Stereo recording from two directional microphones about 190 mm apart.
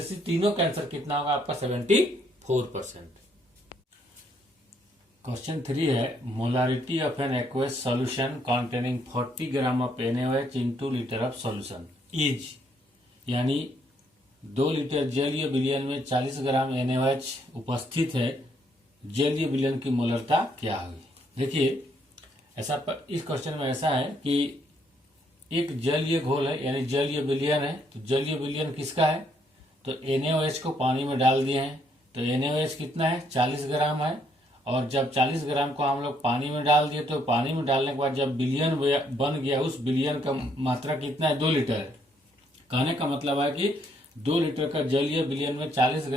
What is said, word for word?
तीनों का आंसर कितना होगा आपका seventy four percent. Question three है molarity of an aqueous solution containing forty gram of NaOH into litre of solution is, यानी दो लीटर जलीय विलयन में चालीस ग्राम एनएओएच उपस्थित है, जलीय विलयन की मोलरता क्या होगी। देखिए ऐसा इस क्वेश्चन में ऐसा है कि एक जलीय घोल है यानी जलीय विलयन है, तो जलीय विलयन किसका है, तो एनएओएच को पानी में डाल दिए हैं, तो एनएओएच कितना है चालीस ग्राम है, और जब चालीस ग्राम को हम लोग पानी में डाल दिए तो पानी में डालने के बाद जब विलयन बन गया उस विलयन का मात्रा कितना है दो लीटर है। कहने का मतलब है कि दो लीटर का जलीय विलयन में चालीस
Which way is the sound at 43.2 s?
30° right (ahead or behind).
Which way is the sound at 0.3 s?
30° right (ahead or behind).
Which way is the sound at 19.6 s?
30° right (ahead or behind).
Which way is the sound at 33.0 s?
30° right (ahead or behind).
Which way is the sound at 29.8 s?
30° right (ahead or behind).